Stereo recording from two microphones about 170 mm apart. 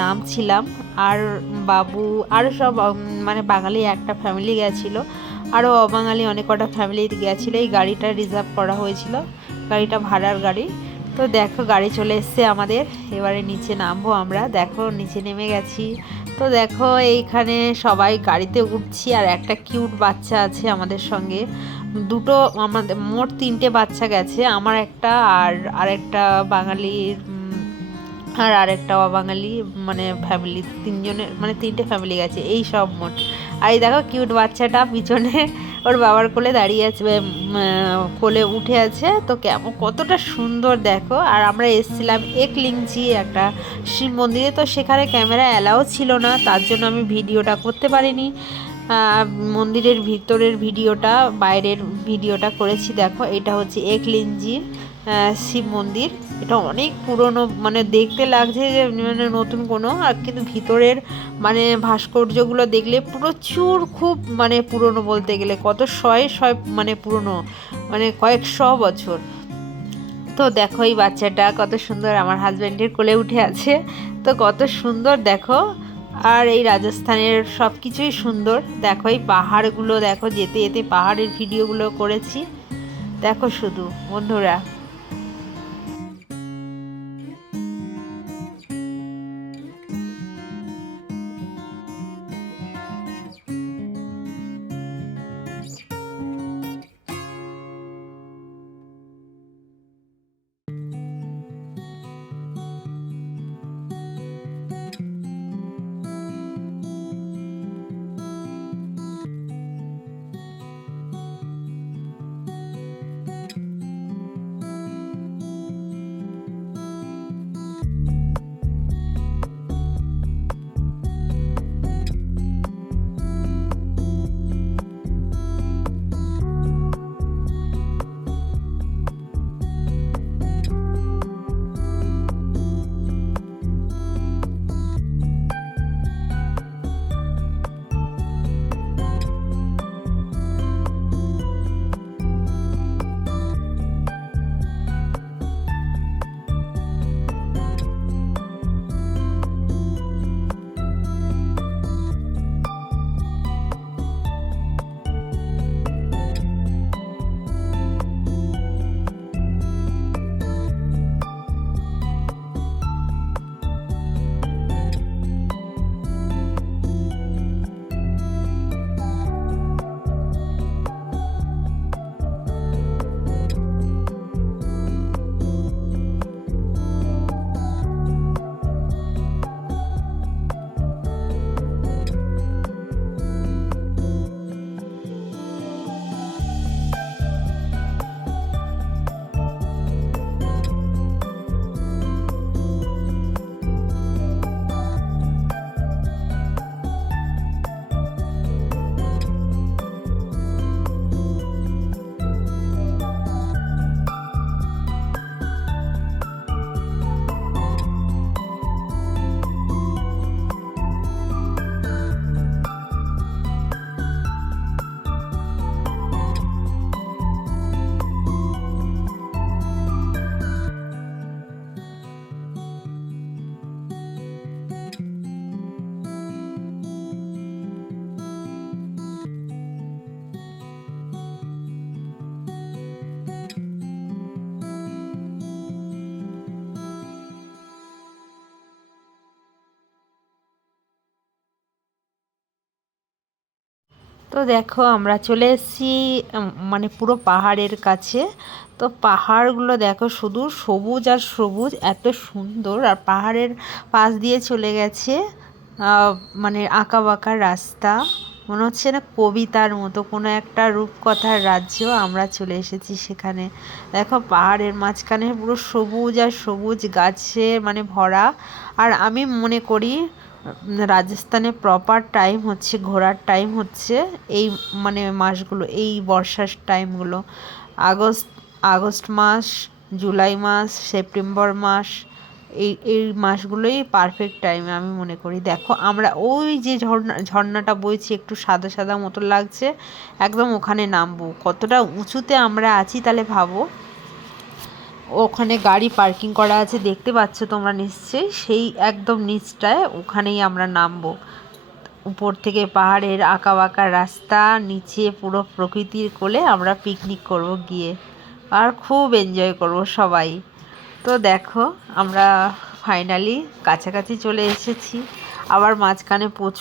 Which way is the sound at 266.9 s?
10° right (ahead or behind).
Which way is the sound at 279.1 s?
15° right (ahead or behind).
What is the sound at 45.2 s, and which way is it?
Speech, 10° right (ahead or behind).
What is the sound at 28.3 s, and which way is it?
Speech, 5° right (ahead or behind).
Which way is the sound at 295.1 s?
15° right (ahead or behind).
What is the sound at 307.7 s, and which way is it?
A woman's voice, 10° right (ahead or behind).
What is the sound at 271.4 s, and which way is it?
Speech, 10° right (ahead or behind).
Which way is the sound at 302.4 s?
10° right (ahead or behind).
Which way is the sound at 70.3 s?
5° right (ahead or behind).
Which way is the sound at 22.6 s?
10° right (ahead or behind).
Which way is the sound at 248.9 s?
15° right (ahead or behind).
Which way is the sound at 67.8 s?
5° right (ahead or behind).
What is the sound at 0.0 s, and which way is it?
A woman's voice, 5° right (ahead or behind).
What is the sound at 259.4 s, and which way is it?
A woman's voice, 10° right (ahead or behind).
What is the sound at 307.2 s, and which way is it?
Speech, 20° right (ahead or behind).